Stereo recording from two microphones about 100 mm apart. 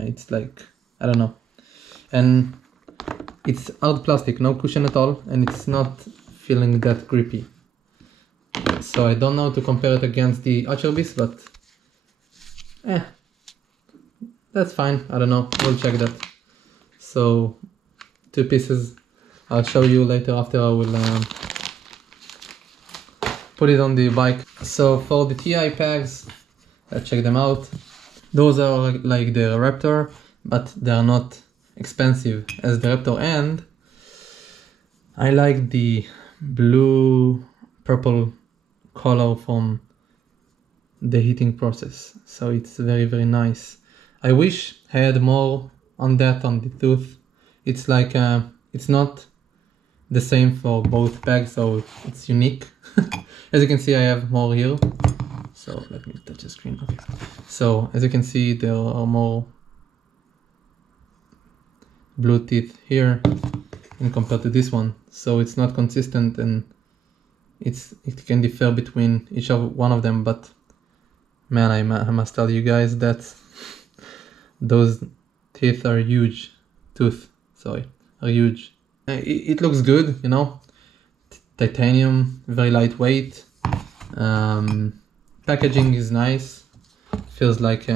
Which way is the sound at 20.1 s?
25° left (ahead or behind).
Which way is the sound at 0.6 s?
75° right (ahead or behind).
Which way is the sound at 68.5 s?
Centre (ahead or behind).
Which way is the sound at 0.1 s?
90° right.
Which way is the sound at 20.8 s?
Centre (ahead or behind).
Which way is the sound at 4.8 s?
Centre (ahead or behind).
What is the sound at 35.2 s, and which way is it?
Speech, 30° left (ahead or behind).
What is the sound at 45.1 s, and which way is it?
Speech, 5° left (ahead or behind).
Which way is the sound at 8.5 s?
5° left (ahead or behind).